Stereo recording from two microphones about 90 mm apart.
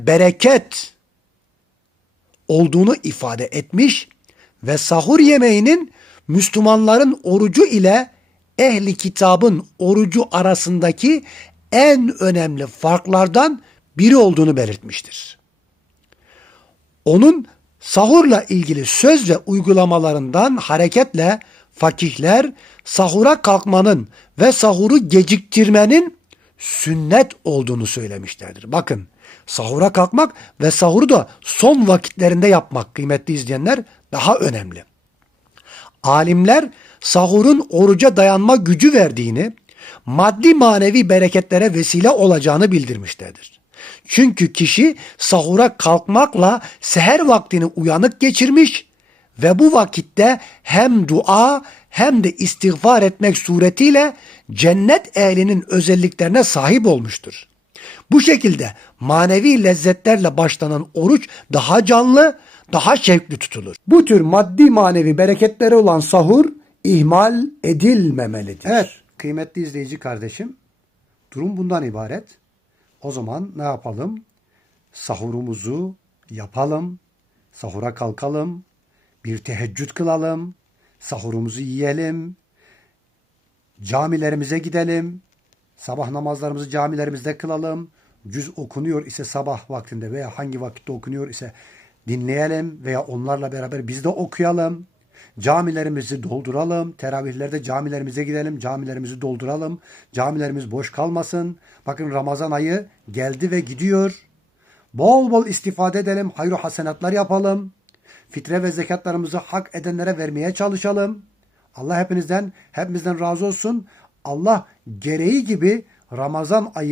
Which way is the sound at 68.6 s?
20° right (ahead or behind).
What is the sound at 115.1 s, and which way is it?
Speech, 20° right (ahead or behind).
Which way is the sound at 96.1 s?
25° right (ahead or behind).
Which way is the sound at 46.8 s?
10° left (ahead or behind).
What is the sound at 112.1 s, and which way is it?
Speech, 20° right (ahead or behind).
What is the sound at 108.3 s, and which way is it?
Speech, 20° right (ahead or behind).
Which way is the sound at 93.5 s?
20° right (ahead or behind).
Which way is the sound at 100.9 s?
20° right (ahead or behind).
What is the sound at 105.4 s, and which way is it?
Speech, 20° right (ahead or behind).